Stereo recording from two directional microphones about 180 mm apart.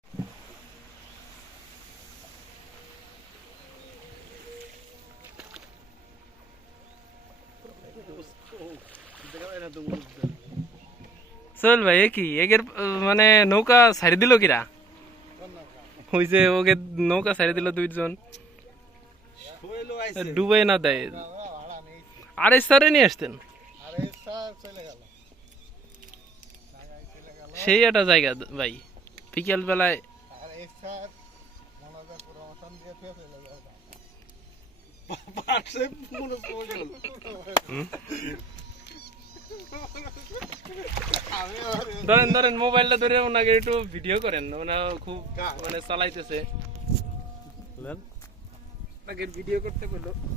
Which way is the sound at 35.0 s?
75° left (ahead or behind).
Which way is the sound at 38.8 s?
65° left (ahead or behind).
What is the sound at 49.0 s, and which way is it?
Speech, 65° right (ahead or behind).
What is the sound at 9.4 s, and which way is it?
Boat, 10° right (ahead or behind).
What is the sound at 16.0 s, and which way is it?
Speech, 10° right (ahead or behind).